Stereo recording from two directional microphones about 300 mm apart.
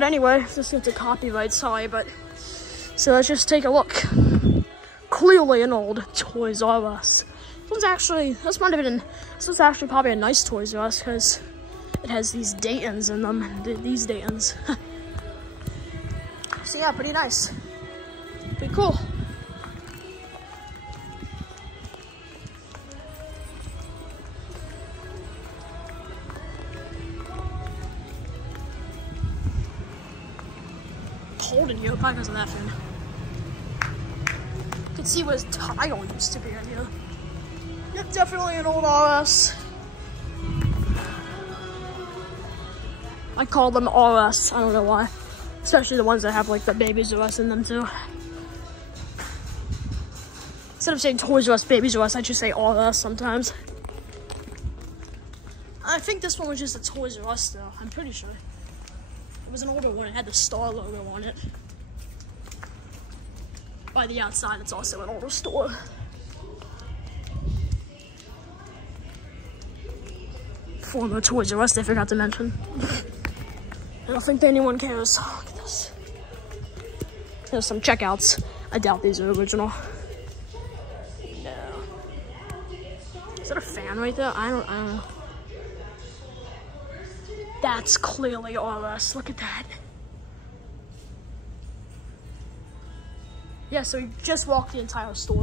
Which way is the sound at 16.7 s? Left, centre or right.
Centre.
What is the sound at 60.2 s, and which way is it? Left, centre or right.
Speech, centre.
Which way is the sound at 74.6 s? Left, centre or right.
Centre.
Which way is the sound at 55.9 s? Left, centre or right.
Centre.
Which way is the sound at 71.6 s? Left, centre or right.
Centre.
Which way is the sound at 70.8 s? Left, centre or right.
Centre.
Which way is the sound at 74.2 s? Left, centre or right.
Centre.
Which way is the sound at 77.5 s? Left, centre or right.
Centre.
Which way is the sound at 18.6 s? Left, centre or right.
Centre.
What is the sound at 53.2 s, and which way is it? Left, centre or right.
Speech, centre.